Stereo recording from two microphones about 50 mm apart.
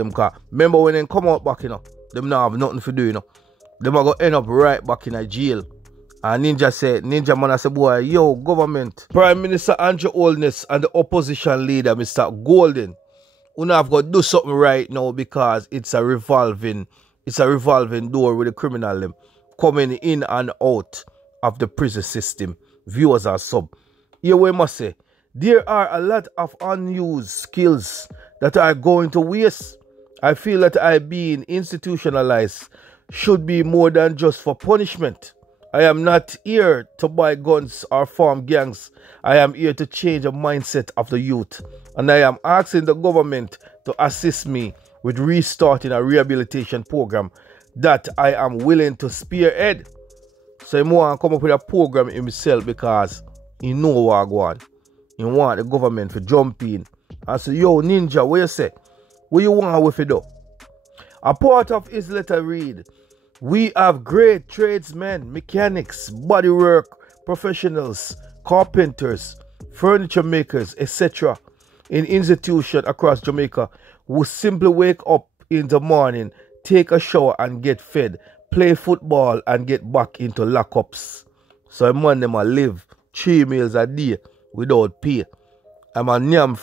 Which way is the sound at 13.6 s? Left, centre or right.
Centre.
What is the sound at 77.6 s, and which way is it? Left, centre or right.
Speech, right.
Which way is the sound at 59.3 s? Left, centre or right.
Right.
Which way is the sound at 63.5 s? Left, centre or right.
Right.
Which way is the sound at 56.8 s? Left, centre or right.
Centre.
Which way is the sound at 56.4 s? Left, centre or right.
Centre.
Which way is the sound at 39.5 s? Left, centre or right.
Right.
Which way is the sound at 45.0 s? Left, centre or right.
Right.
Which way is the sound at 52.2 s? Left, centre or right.
Right.